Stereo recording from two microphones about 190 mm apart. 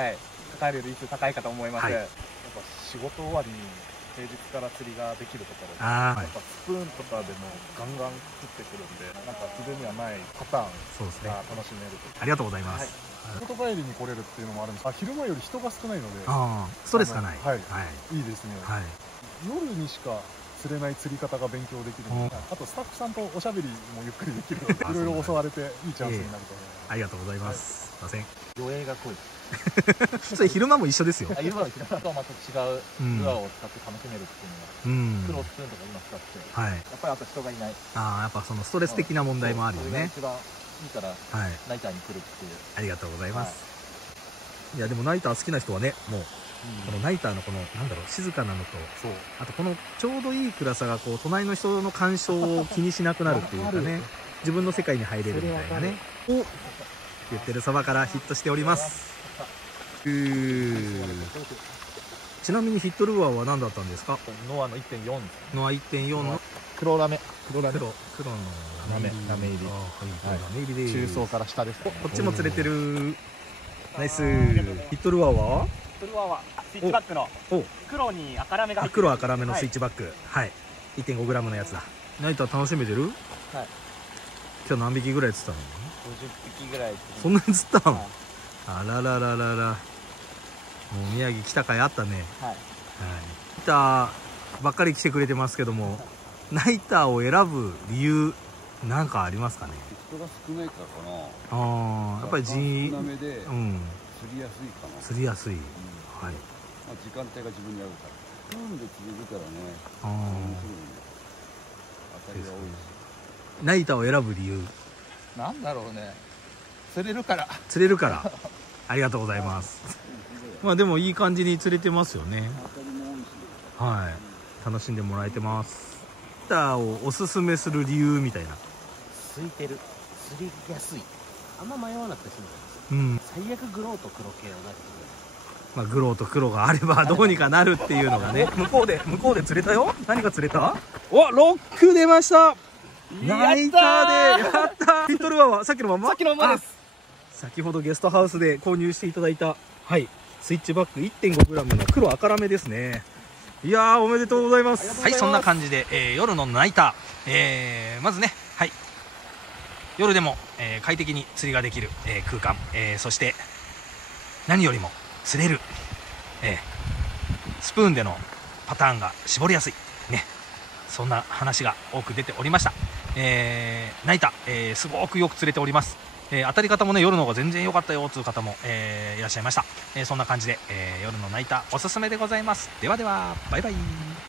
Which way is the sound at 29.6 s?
15° right (ahead or behind).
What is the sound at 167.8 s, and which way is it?
Speech, centre (ahead or behind).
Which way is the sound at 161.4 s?
Centre (ahead or behind).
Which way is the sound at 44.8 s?
5° right (ahead or behind).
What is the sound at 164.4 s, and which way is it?
A man's voice, 5° right (ahead or behind).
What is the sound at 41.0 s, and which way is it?
Speech, centre (ahead or behind).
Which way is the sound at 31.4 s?
5° right (ahead or behind).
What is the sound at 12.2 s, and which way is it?
Speech, 5° right (ahead or behind).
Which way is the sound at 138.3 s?
5° right (ahead or behind).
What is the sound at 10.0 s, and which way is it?
Speech, 5° right (ahead or behind).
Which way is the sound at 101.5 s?
10° right (ahead or behind).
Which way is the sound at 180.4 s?
45° left (ahead or behind).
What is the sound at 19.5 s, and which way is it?
Speech, centre (ahead or behind).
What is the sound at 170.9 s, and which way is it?
Speech, 5° right (ahead or behind).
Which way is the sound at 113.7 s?
10° right (ahead or behind).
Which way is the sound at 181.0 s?
5° right (ahead or behind).